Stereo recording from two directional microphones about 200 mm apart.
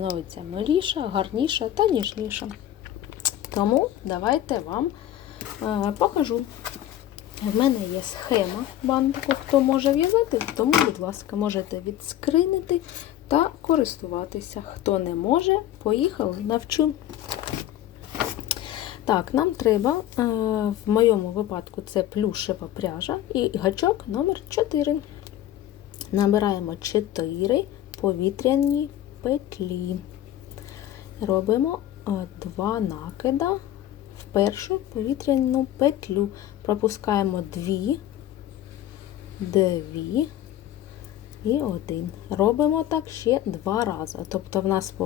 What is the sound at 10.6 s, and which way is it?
Speech, 10° left (ahead or behind).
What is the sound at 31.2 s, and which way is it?
Speech, 15° left (ahead or behind).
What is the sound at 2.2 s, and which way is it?
Speech, 10° right (ahead or behind).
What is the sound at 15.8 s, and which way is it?
Speech, 25° left (ahead or behind).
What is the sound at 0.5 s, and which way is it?
A woman's voice, 25° right (ahead or behind).